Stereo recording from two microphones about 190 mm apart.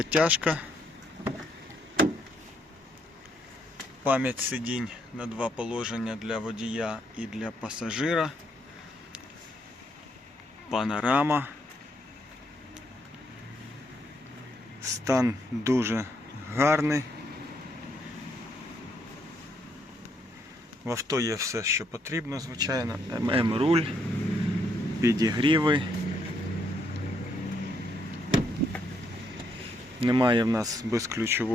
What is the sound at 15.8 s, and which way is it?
Speech, 15° right (ahead or behind).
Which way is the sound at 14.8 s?
15° right (ahead or behind).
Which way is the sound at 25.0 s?
15° right (ahead or behind).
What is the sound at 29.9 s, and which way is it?
Speech, 25° right (ahead or behind).